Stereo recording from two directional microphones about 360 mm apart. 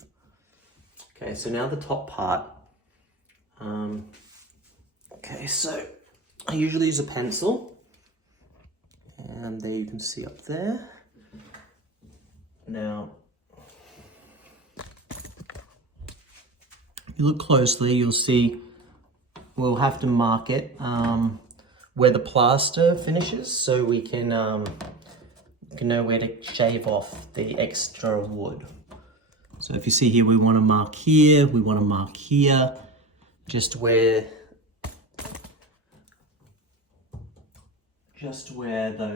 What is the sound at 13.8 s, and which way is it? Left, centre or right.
Vehicle, centre.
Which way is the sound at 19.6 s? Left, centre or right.
Centre.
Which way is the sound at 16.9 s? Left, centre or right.
Centre.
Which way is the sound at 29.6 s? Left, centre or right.
Centre.